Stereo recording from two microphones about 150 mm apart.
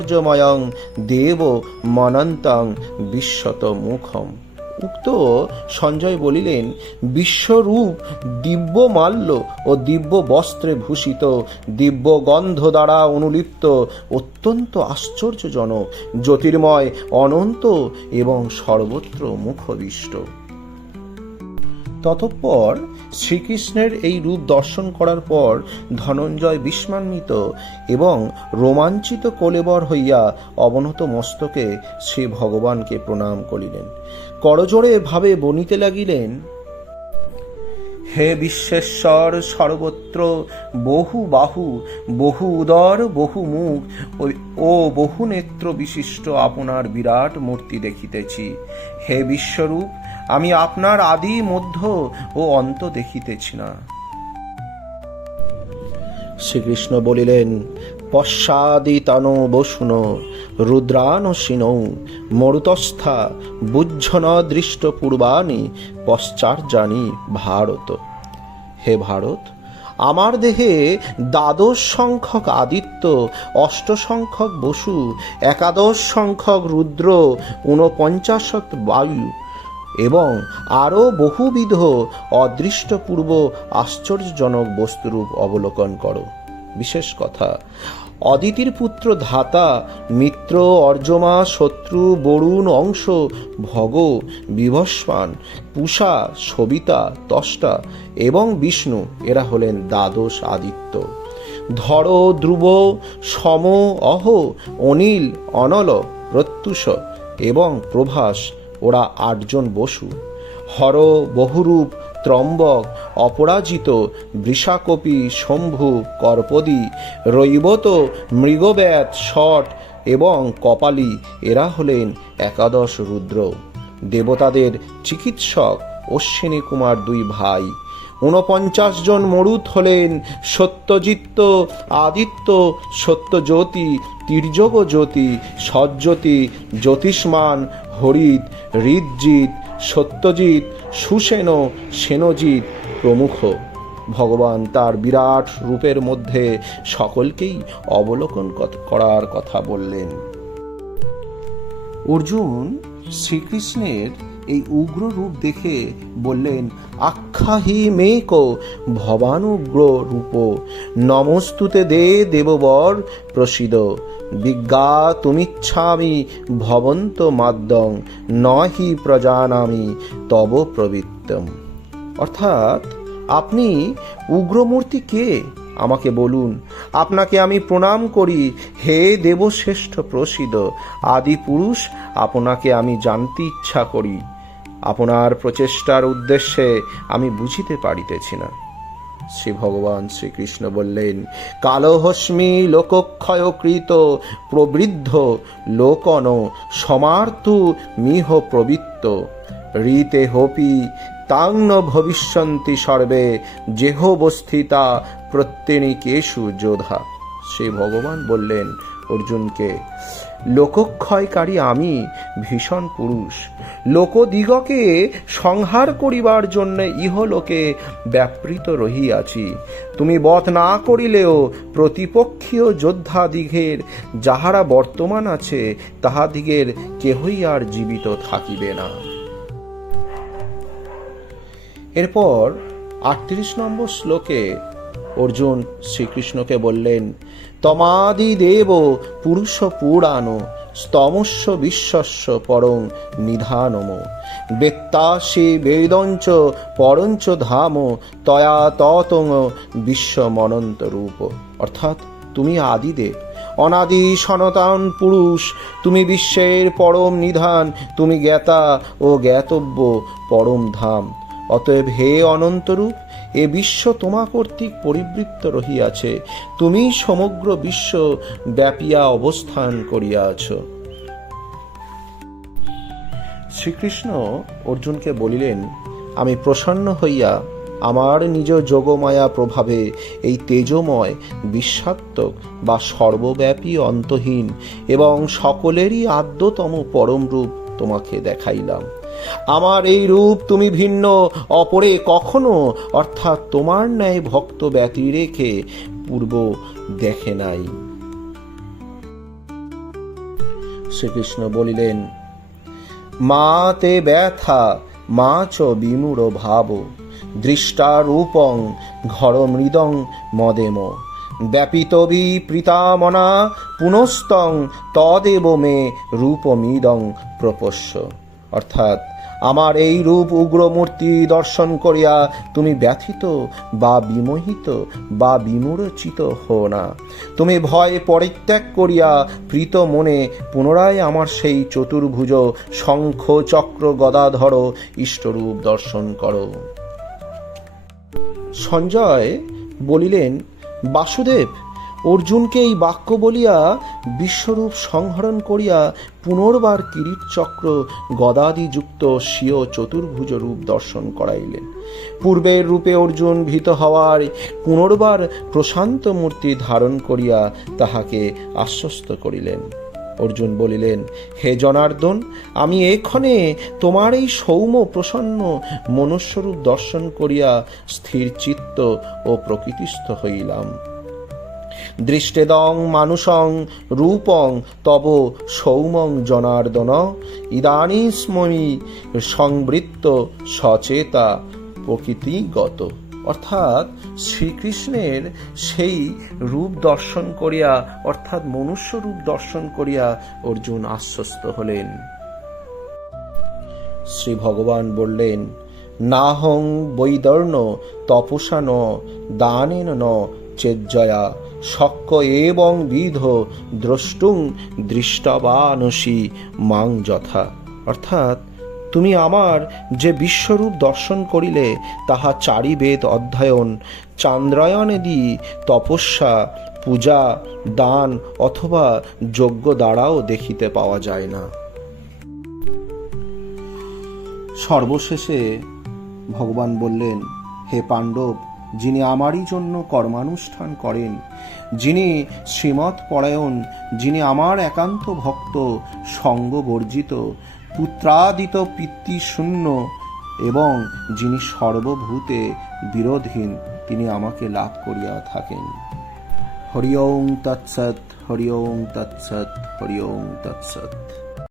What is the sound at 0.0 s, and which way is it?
Speech, 25° right (ahead or behind).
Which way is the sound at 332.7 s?
20° right (ahead or behind).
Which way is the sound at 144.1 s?
35° right (ahead or behind).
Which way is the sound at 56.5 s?
40° right (ahead or behind).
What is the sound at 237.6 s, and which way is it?
Speech, 35° right (ahead or behind).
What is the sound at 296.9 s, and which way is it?
Speech, 40° right (ahead or behind).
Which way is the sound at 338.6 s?
25° right (ahead or behind).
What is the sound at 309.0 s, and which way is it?
Speech, 30° right (ahead or behind).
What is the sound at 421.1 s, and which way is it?
Speech, 30° right (ahead or behind).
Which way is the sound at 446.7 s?
15° right (ahead or behind).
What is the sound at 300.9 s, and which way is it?
Speech, 30° right (ahead or behind).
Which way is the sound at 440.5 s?
Centre (ahead or behind).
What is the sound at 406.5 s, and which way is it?
Speech, 45° right (ahead or behind).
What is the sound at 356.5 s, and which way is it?
Speech, 30° right (ahead or behind).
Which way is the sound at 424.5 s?
20° right (ahead or behind).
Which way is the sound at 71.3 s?
25° right (ahead or behind).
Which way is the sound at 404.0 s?
30° right (ahead or behind).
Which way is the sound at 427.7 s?
20° right (ahead or behind).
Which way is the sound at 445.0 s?
30° right (ahead or behind).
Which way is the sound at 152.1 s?
15° right (ahead or behind).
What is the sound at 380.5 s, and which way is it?
Speech, 30° right (ahead or behind).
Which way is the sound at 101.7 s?
40° right (ahead or behind).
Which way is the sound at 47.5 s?
15° right (ahead or behind).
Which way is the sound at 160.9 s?
30° right (ahead or behind).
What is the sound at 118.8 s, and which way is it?
A man's voice, 40° right (ahead or behind).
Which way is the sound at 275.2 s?
40° right (ahead or behind).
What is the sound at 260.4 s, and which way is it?
Speech, 30° right (ahead or behind).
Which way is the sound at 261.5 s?
30° right (ahead or behind).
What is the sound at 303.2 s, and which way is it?
Speech, 30° right (ahead or behind).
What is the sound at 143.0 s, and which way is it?
Speech, 45° right (ahead or behind).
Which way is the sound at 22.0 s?
25° right (ahead or behind).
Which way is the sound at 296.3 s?
Centre (ahead or behind).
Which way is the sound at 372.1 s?
40° right (ahead or behind).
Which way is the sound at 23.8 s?
45° right (ahead or behind).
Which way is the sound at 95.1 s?
40° right (ahead or behind).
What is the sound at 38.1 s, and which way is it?
Speech, 25° right (ahead or behind).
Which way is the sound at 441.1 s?
20° right (ahead or behind).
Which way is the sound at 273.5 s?
10° right (ahead or behind).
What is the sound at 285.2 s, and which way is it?
Speech, 30° right (ahead or behind).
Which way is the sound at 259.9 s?
Centre (ahead or behind).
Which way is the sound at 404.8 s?
45° right (ahead or behind).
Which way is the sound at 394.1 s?
35° right (ahead or behind).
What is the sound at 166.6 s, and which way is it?
A man's voice, 25° right (ahead or behind).